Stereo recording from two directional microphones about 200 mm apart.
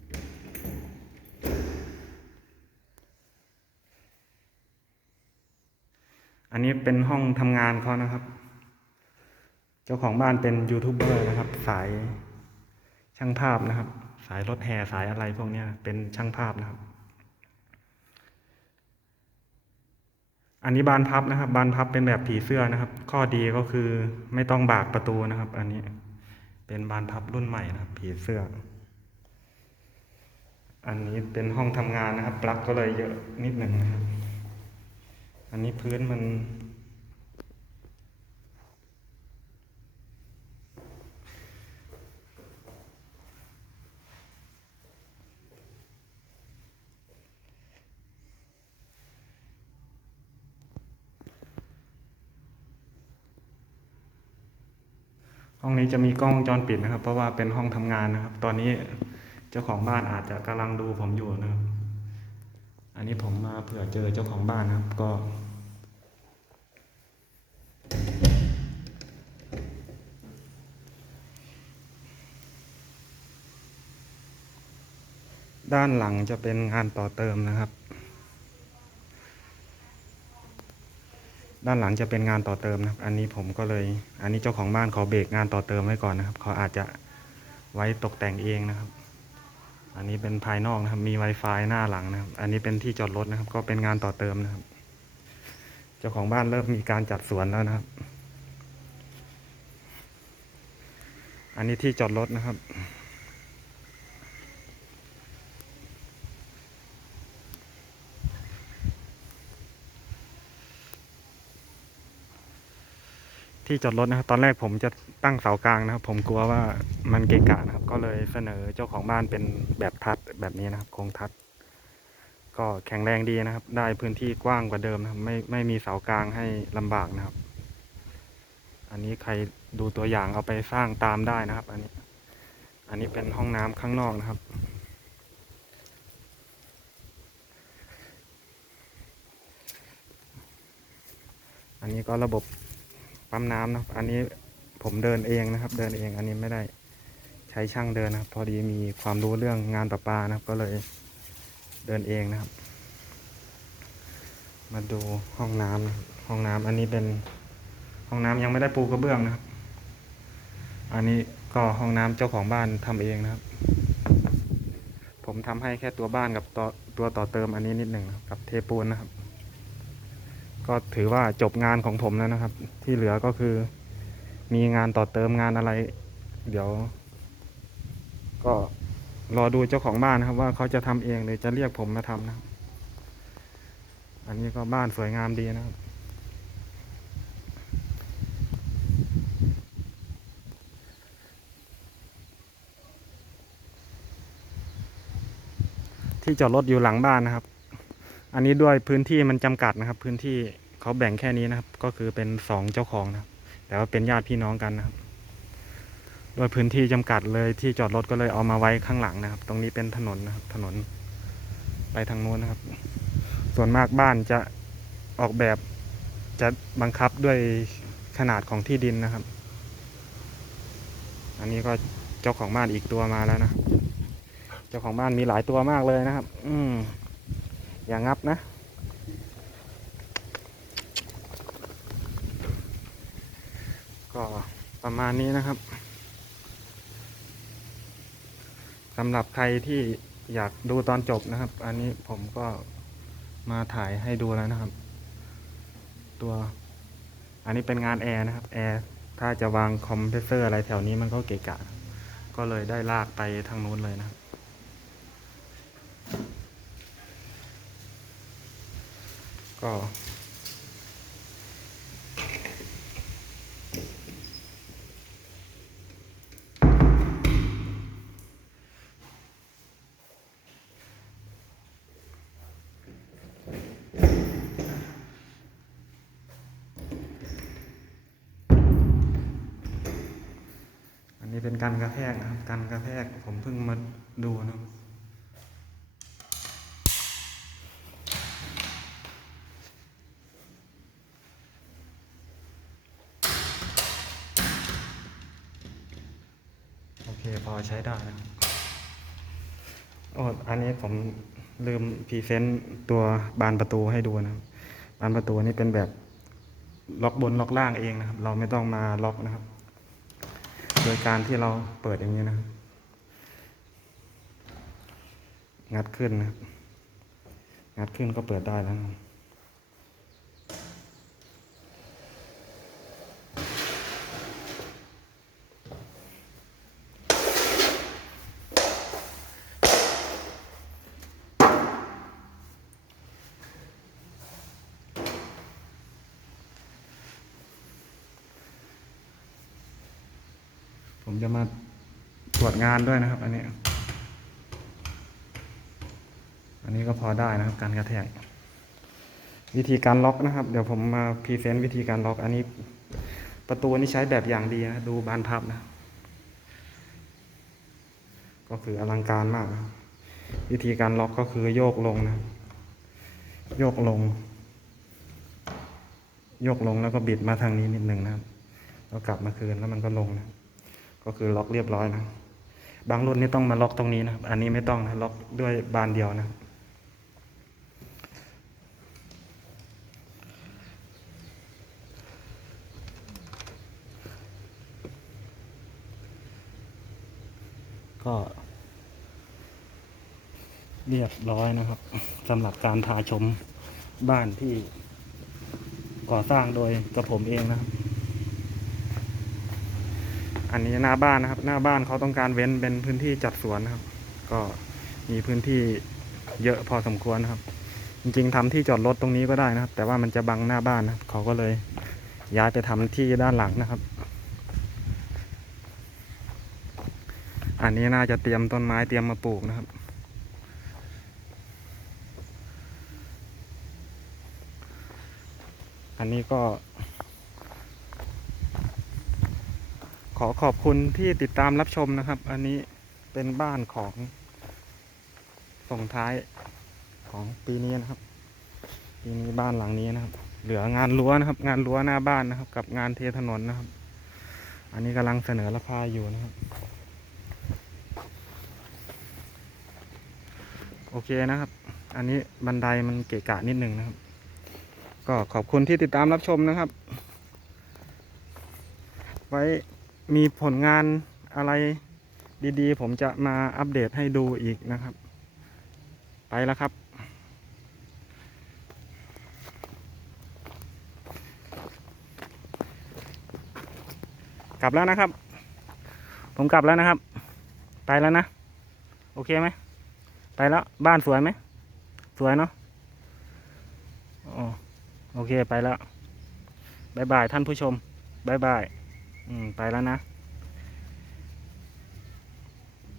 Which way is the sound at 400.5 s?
5° left (ahead or behind).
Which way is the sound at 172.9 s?
10° left (ahead or behind).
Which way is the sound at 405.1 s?
10° left (ahead or behind).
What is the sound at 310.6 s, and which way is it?
A man's voice, 10° left (ahead or behind).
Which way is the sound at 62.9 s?
15° left (ahead or behind).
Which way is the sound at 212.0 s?
5° left (ahead or behind).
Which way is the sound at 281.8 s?
15° left (ahead or behind).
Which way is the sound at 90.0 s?
5° left (ahead or behind).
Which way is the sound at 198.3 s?
15° left (ahead or behind).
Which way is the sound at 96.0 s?
20° left (ahead or behind).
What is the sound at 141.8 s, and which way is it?
Speech, 5° left (ahead or behind).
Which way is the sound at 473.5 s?
5° left (ahead or behind).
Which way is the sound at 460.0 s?
15° left (ahead or behind).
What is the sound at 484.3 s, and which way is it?
Dog, 5° left (ahead or behind).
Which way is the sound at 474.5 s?
5° left (ahead or behind).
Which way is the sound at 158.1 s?
5° left (ahead or behind).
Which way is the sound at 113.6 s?
5° left (ahead or behind).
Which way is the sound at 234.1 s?
5° right (ahead or behind).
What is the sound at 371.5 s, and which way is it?
Speech, 5° left (ahead or behind).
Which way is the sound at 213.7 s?
5° left (ahead or behind).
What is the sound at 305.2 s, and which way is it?
A man's voice, 15° left (ahead or behind).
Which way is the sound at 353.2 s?
20° left (ahead or behind).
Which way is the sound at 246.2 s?
5° right (ahead or behind).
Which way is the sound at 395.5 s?
20° left (ahead or behind).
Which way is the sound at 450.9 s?
5° left (ahead or behind).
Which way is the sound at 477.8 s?
10° left (ahead or behind).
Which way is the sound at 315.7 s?
15° left (ahead or behind).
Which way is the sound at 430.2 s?
15° left (ahead or behind).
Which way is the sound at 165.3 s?
5° left (ahead or behind).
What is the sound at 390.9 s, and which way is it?
Speech, 40° left (ahead or behind).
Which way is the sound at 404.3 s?
Centre (ahead or behind).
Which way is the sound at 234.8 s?
5° left (ahead or behind).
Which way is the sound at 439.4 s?
20° left (ahead or behind).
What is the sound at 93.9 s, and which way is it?
Speech, 5° left (ahead or behind).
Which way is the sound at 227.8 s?
5° left (ahead or behind).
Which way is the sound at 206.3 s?
5° left (ahead or behind).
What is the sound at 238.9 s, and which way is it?
Speech, centre (ahead or behind).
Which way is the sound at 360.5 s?
10° left (ahead or behind).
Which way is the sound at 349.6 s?
20° left (ahead or behind).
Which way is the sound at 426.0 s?
25° left (ahead or behind).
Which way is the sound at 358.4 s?
10° left (ahead or behind).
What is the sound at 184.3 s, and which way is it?
Speech, 10° left (ahead or behind).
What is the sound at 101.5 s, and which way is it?
Speech, 10° left (ahead or behind).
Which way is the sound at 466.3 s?
5° left (ahead or behind).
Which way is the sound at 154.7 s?
5° left (ahead or behind).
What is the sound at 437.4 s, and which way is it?
Speech, 15° left (ahead or behind).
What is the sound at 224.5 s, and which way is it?
Speech, 5° left (ahead or behind).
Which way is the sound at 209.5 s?
15° left (ahead or behind).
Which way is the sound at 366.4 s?
10° left (ahead or behind).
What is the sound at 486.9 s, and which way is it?
Speech, centre (ahead or behind).